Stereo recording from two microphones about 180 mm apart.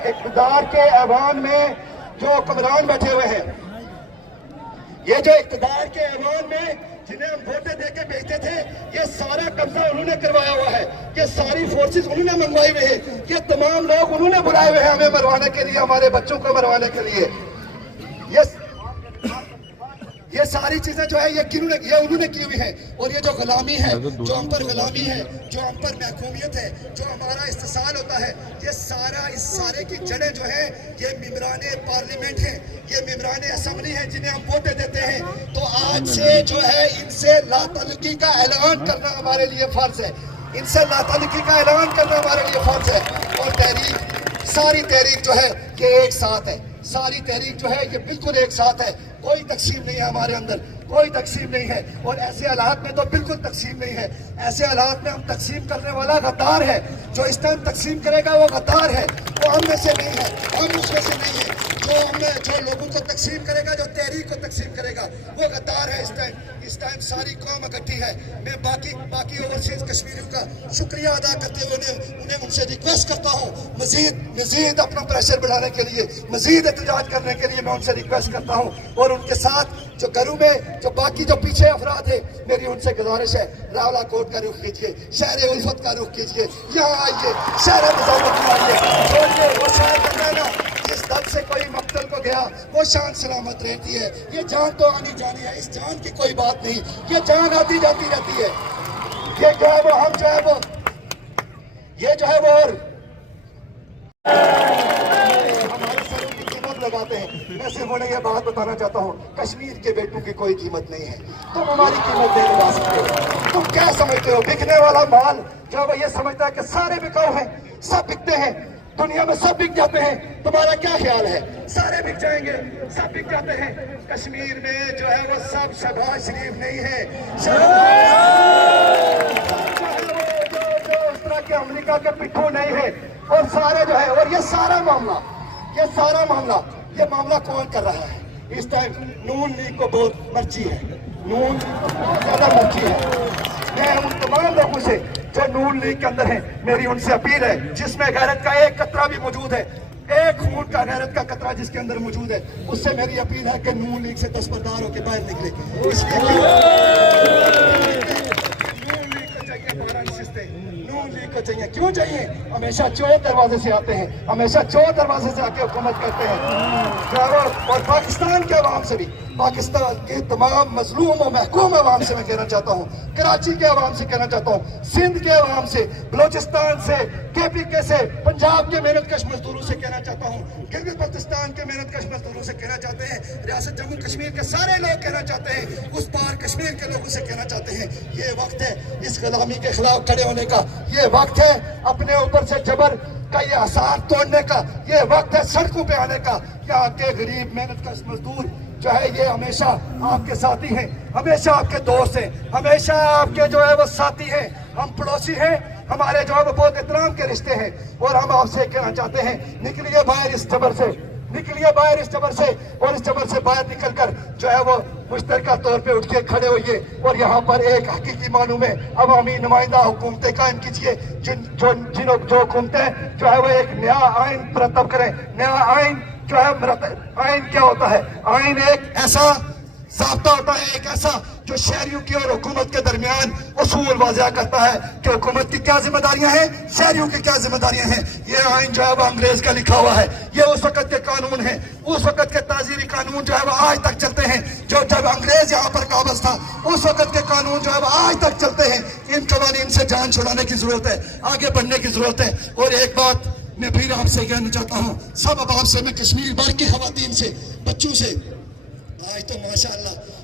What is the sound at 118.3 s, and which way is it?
A man's voice, 20° right (ahead or behind).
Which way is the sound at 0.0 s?
20° right (ahead or behind).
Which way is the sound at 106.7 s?
20° right (ahead or behind).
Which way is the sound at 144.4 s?
20° right (ahead or behind).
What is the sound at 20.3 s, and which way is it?
A man's voice, 20° right (ahead or behind).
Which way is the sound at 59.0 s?
35° right (ahead or behind).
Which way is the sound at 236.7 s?
15° right (ahead or behind).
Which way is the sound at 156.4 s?
30° left (ahead or behind).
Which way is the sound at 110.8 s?
50° right (ahead or behind).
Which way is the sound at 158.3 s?
10° right (ahead or behind).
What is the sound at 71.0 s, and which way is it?
A man's voice, 55° right (ahead or behind).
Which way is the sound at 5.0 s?
25° right (ahead or behind).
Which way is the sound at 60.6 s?
70° right (ahead or behind).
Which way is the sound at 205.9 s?
Centre (ahead or behind).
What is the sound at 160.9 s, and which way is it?
Speech, 45° right (ahead or behind).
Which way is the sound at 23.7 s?
35° right (ahead or behind).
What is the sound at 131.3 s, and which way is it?
A man's voice, 15° right (ahead or behind).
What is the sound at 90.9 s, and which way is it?
A man's voice, 15° right (ahead or behind).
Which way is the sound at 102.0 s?
30° right (ahead or behind).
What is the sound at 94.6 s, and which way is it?
Speech, 30° right (ahead or behind).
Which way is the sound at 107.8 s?
15° right (ahead or behind).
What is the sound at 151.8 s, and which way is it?
Speech, 25° right (ahead or behind).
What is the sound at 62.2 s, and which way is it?
Speech, 50° right (ahead or behind).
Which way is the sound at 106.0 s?
30° left (ahead or behind).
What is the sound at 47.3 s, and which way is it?
A man's voice, 25° right (ahead or behind).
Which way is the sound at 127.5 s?
65° left (ahead or behind).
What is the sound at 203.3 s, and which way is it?
Speech, 5° left (ahead or behind).